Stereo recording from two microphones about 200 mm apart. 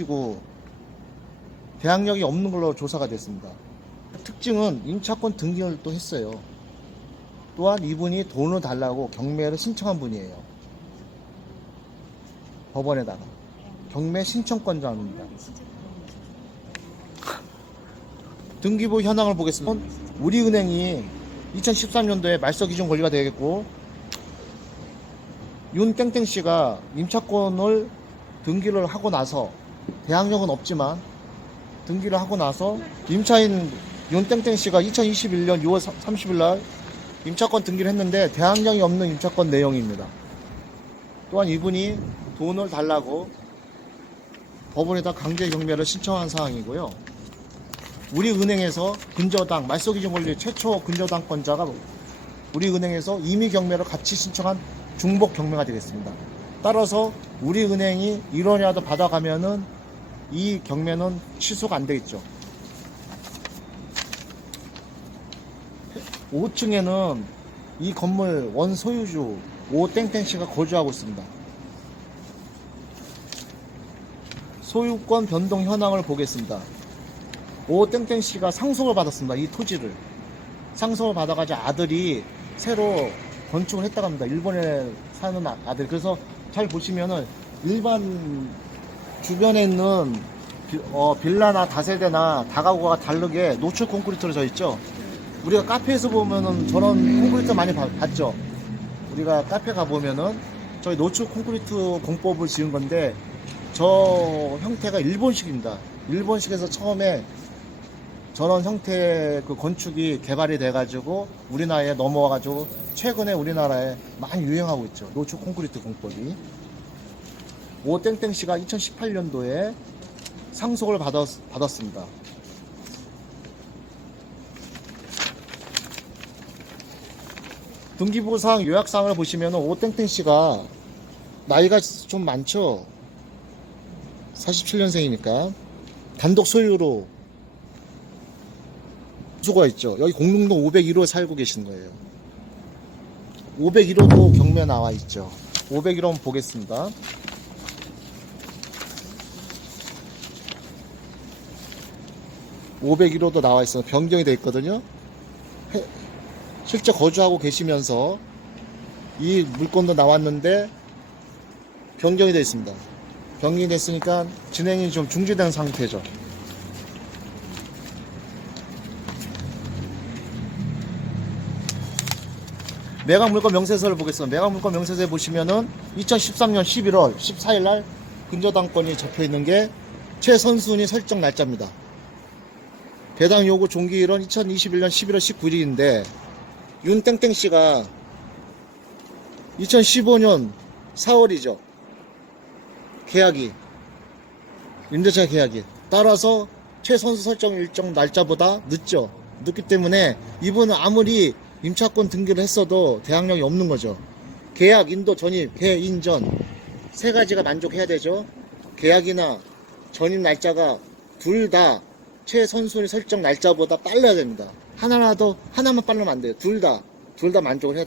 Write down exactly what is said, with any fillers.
그리고 배항력이 없는 걸로 조사가 됐습니다. 특징은 임차권 등기를 또 했어요. 또한 이분이 돈을 달라고 경매를 신청한 분이에요. 법원에다가 경매 신청권자입니다. 등기부 현황을 보겠습니다. 우리은행이 이천십삼 년도에 말소 기준 권리가 되겠고, 윤 땡땡씨가 임차권을 등기를 하고 나서, 대항력은 없지만 등기를 하고 나서 임차인 윤 땡땡씨가 이천이십일 년 유월 삼십일 날 임차권 등기를 했는데 대항력이 없는 임차권 내용입니다. 또한 이분이 돈을 달라고 법원에다 강제 경매를 신청한 사항이고요. 우리은행에서 근저당, 말소기준 권리 최초 근저당권자가 우리은행에서 임의 경매를 같이 신청한 중복 경매가 되겠습니다. 따라서 우리은행이 일 원이라도 받아가면은 이 경매는 취소가 안 되겠죠. 오 층에는 이 건물 원소유주 오땡땡씨가 거주하고 있습니다. 소유권 변동 현황을 보겠습니다. 오땡땡씨가 상속을 받았습니다. 이 토지를 상속을 받아가지고 아들이 새로 건축을 했다고 합니다. 일본에 사는 아들. 그래서 잘 보시면은 일반 주변에 있는 비, 어, 빌라나 다세대나 다가구가 다르게 노출 콘크리트로 져 있죠. 우리가 카페에서 보면은 저런 콘크리트 많이 봐, 봤죠. 우리가 카페 가보면은 저희 노출 콘크리트 공법을 지은 건데, 저 형태가 일본식입니다. 일본식에서 처음에 저런 형태의 그 건축이 개발이 돼가지고 우리나라에 넘어와가지고 최근에 우리나라에 많이 유행하고 있죠. 노출 콘크리트 공법이. 오땡땡씨가 이천십팔 년도에 상속을 받았, 받았습니다. 등기부상 요약사항을 보시면 오땡땡씨가 나이가 좀 많죠. 사십칠 년생이니까 단독 소유로 수가 있죠. 여기 공릉동 오백일 호에 살고 계신 거예요. 오백일 호도 경매 나와 있죠. 오백일 호 한번 보겠습니다. 오백일 호도 나와 있어요. 변경이 되어 있거든요. 해, 실제 거주하고 계시면서 이 물건도 나왔는데 변경이 되어 있습니다. 변경이 됐으니까 진행이 좀 중지된 상태죠. 매각물건 명세서를 보겠습니다. 매각물건 명세서에 보시면은 이천십삼 년 십일월 십사일 날 근저당권이 적혀 있는 게 최선순위 설정 날짜입니다. 배당 요구 종기일은 이천이십일 년 십일월 십구일인데 윤땡땡씨가 이천십오 년 사월이죠. 계약이 임대차 계약이 따라서 최선수 설정 일정 날짜보다 늦죠. 늦기 때문에 이분은 아무리 임차권 등기를 했어도 대항력이 없는 거죠. 계약, 인도, 전입, 배인전 세 가지가 만족해야 되죠. 계약이나 전입 날짜가 둘 다 최선순위 설정 날짜보다 빨라야 됩니다. 하나라도 하나만 빠르면 안 돼요. 둘 다 둘 다 만족을 해야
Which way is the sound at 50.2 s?
15° right (ahead or behind).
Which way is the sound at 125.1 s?
15° right (ahead or behind).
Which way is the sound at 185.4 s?
50° right (ahead or behind).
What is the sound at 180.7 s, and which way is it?
Speech, 50° right (ahead or behind).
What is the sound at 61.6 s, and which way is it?
A man's voice, 10° right (ahead or behind).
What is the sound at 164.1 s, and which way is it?
Speech, 25° right (ahead or behind).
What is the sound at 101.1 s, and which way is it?
Speech, 15° right (ahead or behind).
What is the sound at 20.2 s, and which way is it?
Speech, 15° left (ahead or behind).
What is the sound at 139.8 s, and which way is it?
Speech, 55° right (ahead or behind).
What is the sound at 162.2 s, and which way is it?
Speech, 50° right (ahead or behind).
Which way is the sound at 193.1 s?
60° right (ahead or behind).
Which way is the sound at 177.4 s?
30° right (ahead or behind).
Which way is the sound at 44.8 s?
Centre (ahead or behind).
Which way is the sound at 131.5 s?
50° right (ahead or behind).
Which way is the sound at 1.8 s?
5° left (ahead or behind).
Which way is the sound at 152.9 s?
50° right (ahead or behind).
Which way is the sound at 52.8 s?
15° right (ahead or behind).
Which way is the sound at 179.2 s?
50° right (ahead or behind).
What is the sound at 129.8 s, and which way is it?
Speech, 15° right (ahead or behind).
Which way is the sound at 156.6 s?
50° right (ahead or behind).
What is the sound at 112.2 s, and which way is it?
Speech, 15° right (ahead or behind).